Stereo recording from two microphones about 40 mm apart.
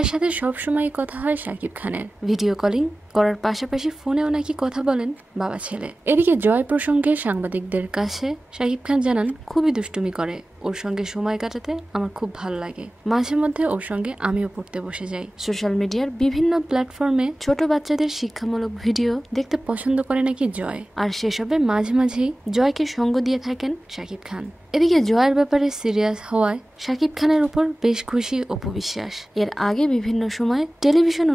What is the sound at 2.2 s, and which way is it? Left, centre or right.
Speech, centre.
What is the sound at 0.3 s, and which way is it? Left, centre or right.
Speech, right.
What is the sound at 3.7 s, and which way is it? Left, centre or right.
Speech, centre.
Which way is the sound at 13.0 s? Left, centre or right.
Centre.